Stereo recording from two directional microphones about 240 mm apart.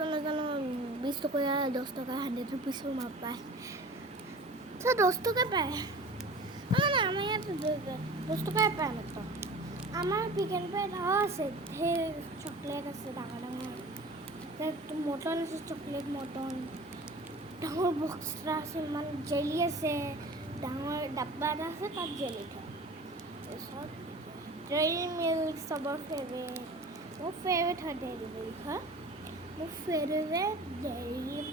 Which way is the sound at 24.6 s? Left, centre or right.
Centre.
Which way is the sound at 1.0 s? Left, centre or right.
Centre.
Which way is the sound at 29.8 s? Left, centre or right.
Centre.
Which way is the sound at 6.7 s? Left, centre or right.
Centre.